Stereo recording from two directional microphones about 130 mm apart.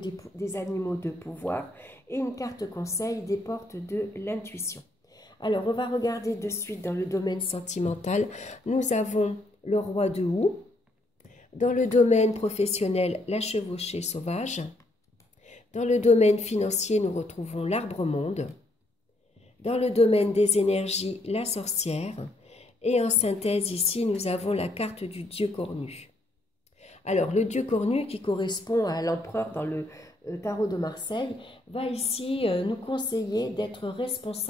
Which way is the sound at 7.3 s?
50° left (ahead or behind).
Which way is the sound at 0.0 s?
20° left (ahead or behind).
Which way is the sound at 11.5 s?
75° left (ahead or behind).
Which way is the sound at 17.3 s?
60° left (ahead or behind).